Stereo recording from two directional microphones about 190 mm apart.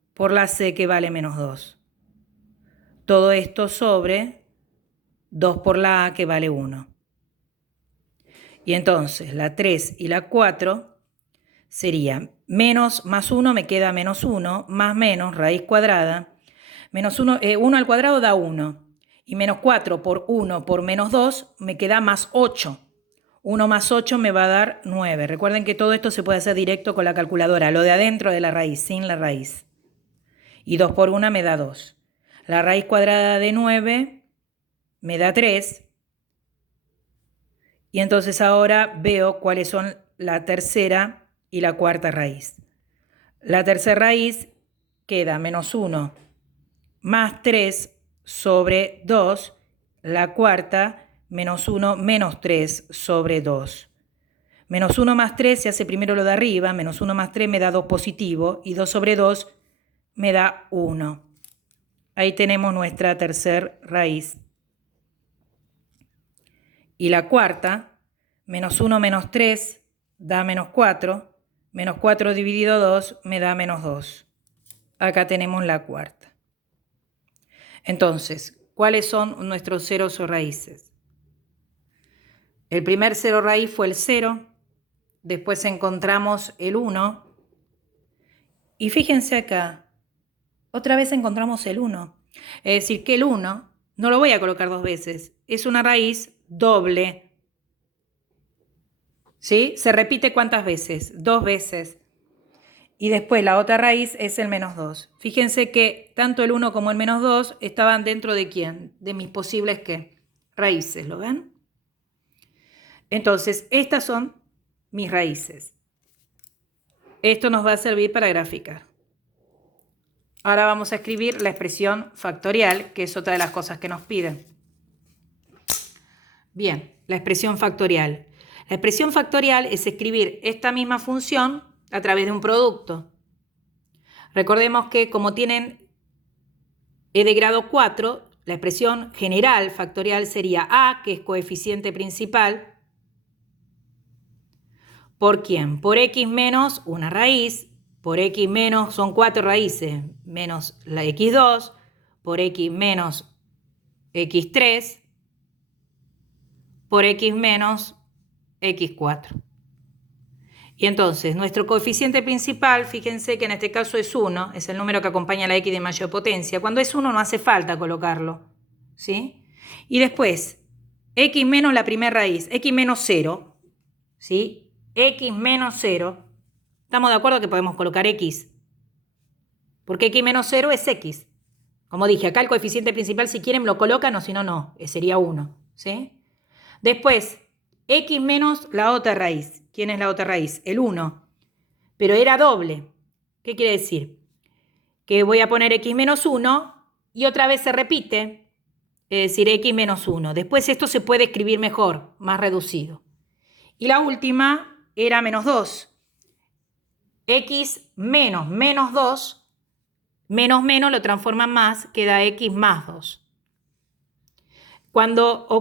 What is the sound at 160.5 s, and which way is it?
Speech, 30° right (ahead or behind).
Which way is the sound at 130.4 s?
5° right (ahead or behind).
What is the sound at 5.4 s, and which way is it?
Speech, 40° right (ahead or behind).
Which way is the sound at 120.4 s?
15° right (ahead or behind).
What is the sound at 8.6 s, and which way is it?
Speech, 35° right (ahead or behind).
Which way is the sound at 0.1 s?
40° right (ahead or behind).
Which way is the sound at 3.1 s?
40° right (ahead or behind).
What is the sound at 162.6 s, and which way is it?
A woman's voice, centre (ahead or behind).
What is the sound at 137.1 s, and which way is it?
Speech, 30° right (ahead or behind).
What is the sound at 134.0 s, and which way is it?
Speech, 25° right (ahead or behind).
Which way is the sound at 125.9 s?
15° right (ahead or behind).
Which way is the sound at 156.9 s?
35° right (ahead or behind).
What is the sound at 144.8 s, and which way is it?
A woman's voice, 30° right (ahead or behind).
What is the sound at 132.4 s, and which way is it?
Speech, 25° right (ahead or behind).